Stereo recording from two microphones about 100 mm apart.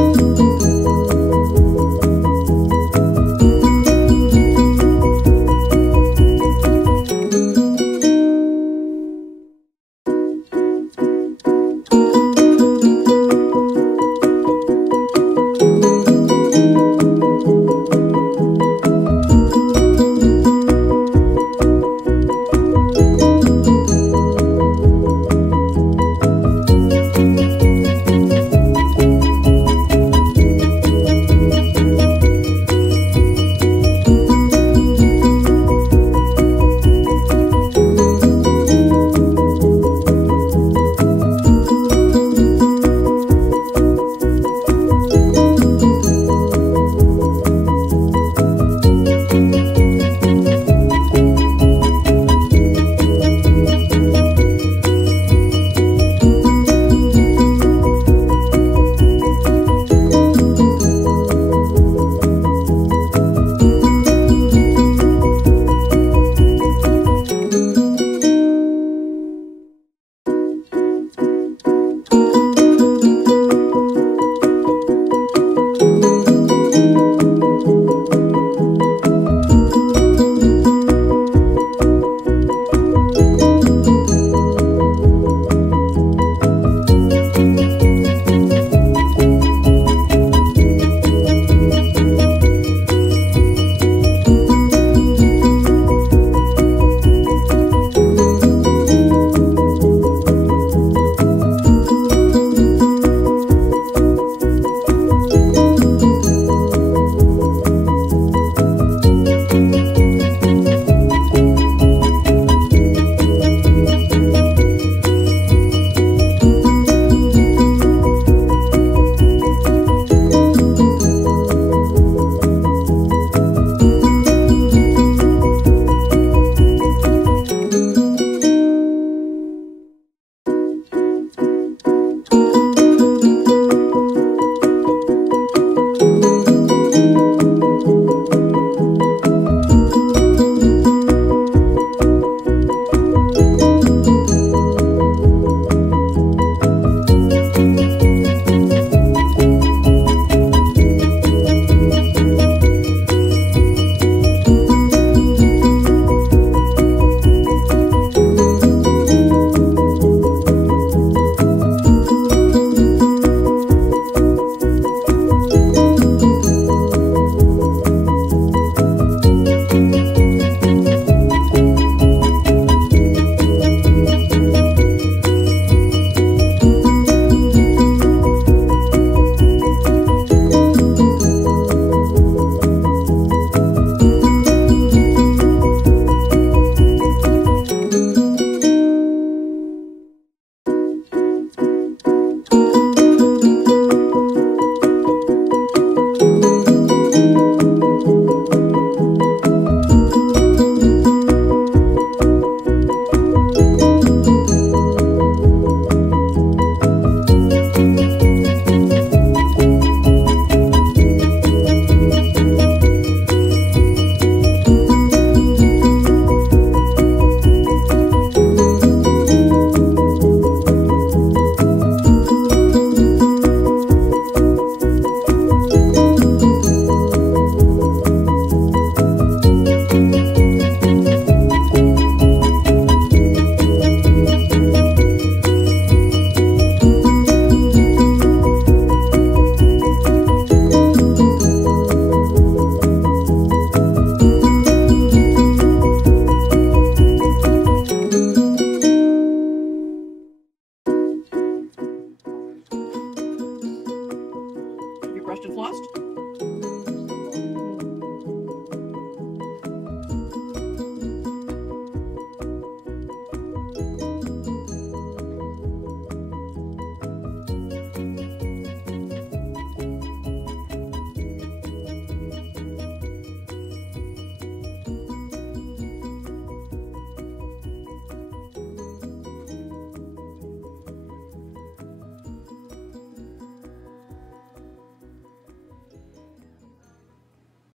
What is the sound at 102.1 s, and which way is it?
Music, centre (ahead or behind).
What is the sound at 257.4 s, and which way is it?
Music, centre (ahead or behind).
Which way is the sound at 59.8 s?
5° right (ahead or behind).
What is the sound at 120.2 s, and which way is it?
Music, centre (ahead or behind).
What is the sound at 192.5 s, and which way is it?
Music, 5° right (ahead or behind).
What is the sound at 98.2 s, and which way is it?
Music, 5° right (ahead or behind).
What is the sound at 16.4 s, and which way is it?
Music, centre (ahead or behind).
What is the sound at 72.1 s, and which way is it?
Music, 5° right (ahead or behind).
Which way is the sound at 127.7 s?
5° right (ahead or behind).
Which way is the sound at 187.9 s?
5° right (ahead or behind).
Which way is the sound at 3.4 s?
5° right (ahead or behind).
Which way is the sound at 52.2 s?
Centre (ahead or behind).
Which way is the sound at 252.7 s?
5° right (ahead or behind).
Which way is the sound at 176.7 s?
5° right (ahead or behind).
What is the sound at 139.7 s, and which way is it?
Music, 5° right (ahead or behind).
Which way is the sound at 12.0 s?
10° right (ahead or behind).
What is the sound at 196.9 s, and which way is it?
Music, centre (ahead or behind).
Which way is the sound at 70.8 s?
15° left (ahead or behind).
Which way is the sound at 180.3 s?
Centre (ahead or behind).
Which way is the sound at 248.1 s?
5° right (ahead or behind).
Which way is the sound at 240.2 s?
Centre (ahead or behind).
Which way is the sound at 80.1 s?
5° right (ahead or behind).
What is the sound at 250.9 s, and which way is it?
Music, 15° left (ahead or behind).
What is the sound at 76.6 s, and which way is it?
Music, centre (ahead or behind).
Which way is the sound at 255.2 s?
Centre (ahead or behind).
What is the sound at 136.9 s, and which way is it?
Music, centre (ahead or behind).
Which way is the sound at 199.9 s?
5° right (ahead or behind).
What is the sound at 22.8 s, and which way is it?
Music, centre (ahead or behind).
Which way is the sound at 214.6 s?
5° right (ahead or behind).